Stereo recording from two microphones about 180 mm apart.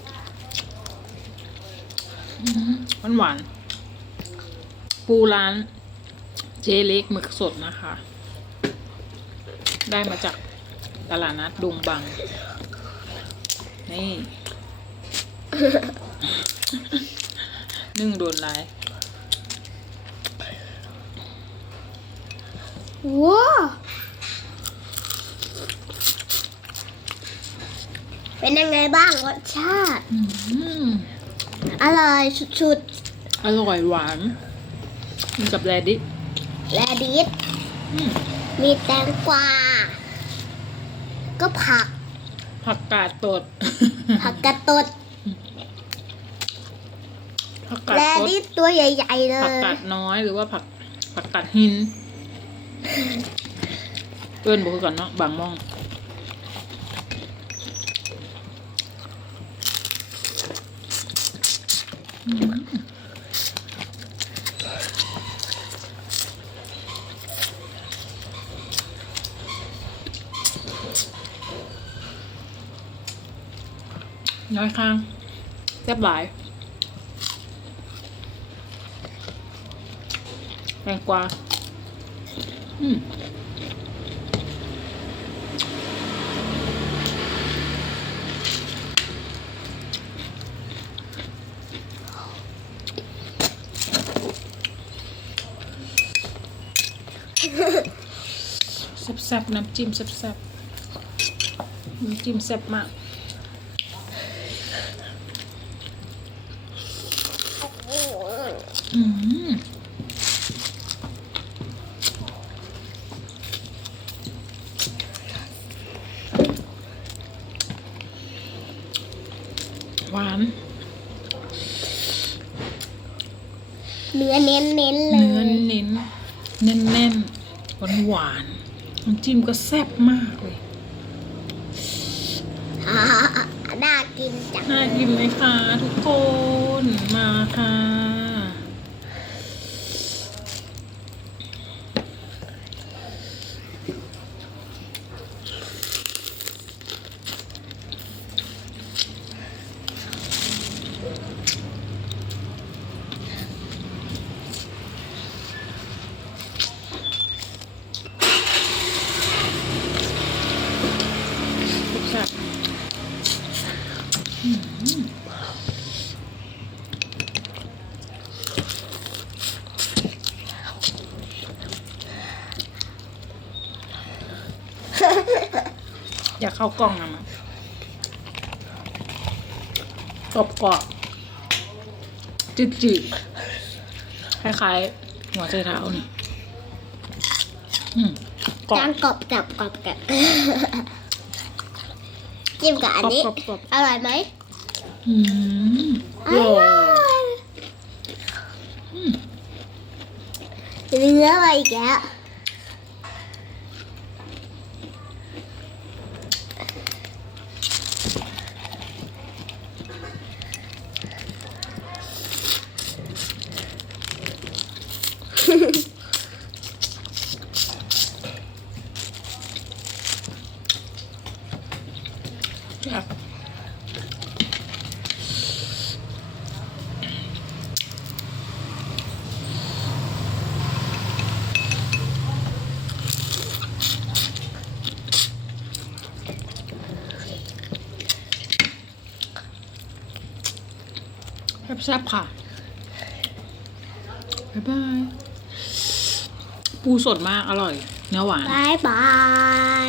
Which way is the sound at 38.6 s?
25° right (ahead or behind).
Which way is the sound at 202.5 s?
30° right (ahead or behind).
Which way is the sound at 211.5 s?
25° right (ahead or behind).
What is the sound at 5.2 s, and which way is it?
Speech, 20° right (ahead or behind).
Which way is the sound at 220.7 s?
25° right (ahead or behind).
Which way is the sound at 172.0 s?
30° right (ahead or behind).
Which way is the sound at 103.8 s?
25° right (ahead or behind).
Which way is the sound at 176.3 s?
25° right (ahead or behind).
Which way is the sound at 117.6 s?
25° right (ahead or behind).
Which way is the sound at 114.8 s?
25° right (ahead or behind).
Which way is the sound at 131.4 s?
30° right (ahead or behind).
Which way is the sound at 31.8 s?
15° right (ahead or behind).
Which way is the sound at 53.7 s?
25° right (ahead or behind).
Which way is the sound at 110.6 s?
25° right (ahead or behind).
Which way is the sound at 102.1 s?
30° right (ahead or behind).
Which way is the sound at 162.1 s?
20° right (ahead or behind).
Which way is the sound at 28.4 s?
15° right (ahead or behind).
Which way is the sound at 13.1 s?
25° right (ahead or behind).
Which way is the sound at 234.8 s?
25° right (ahead or behind).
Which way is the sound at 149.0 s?
25° right (ahead or behind).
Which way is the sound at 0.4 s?
25° right (ahead or behind).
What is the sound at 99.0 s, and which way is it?
A woman's voice, 30° right (ahead or behind).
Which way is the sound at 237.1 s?
25° right (ahead or behind).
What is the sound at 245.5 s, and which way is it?
Speech, 30° right (ahead or behind).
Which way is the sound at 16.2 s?
25° right (ahead or behind).